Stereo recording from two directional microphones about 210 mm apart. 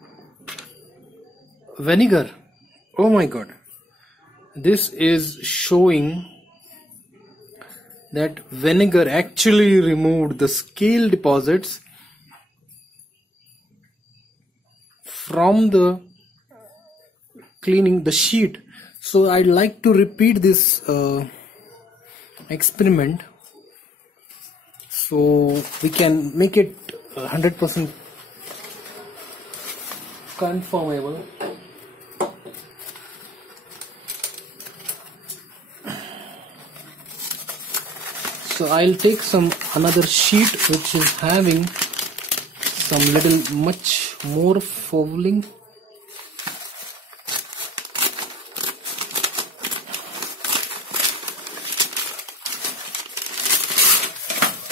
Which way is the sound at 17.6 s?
5° right (ahead or behind).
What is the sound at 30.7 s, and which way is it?
Speech, 5° right (ahead or behind).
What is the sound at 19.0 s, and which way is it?
Speech, 25° left (ahead or behind).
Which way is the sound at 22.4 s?
45° left (ahead or behind).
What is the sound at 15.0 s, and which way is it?
Speech, centre (ahead or behind).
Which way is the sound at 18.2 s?
5° right (ahead or behind).